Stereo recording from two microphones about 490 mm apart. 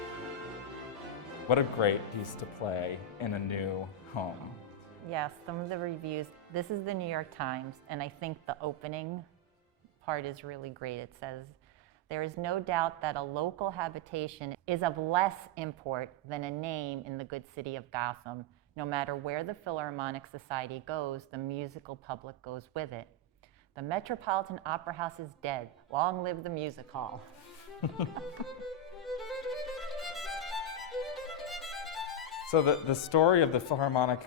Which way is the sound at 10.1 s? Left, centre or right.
Right.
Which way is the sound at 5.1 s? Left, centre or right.
Right.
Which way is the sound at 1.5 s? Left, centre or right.
Left.